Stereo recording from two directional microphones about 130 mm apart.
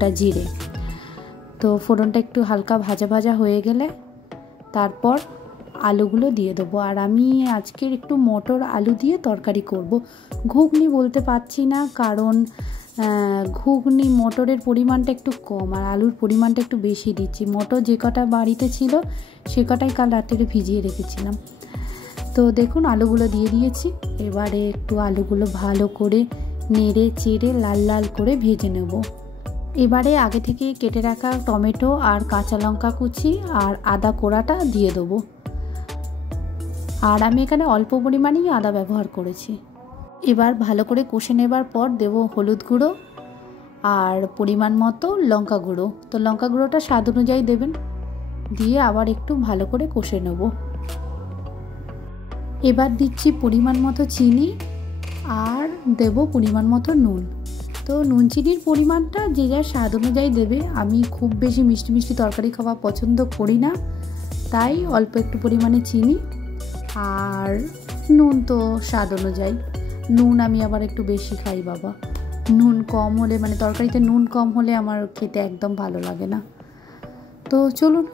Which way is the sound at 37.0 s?
45° left (ahead or behind).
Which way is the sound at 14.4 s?
45° left (ahead or behind).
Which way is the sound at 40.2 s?
70° left (ahead or behind).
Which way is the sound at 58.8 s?
40° left (ahead or behind).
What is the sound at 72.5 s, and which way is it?
Speech, 30° left (ahead or behind).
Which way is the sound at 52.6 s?
40° left (ahead or behind).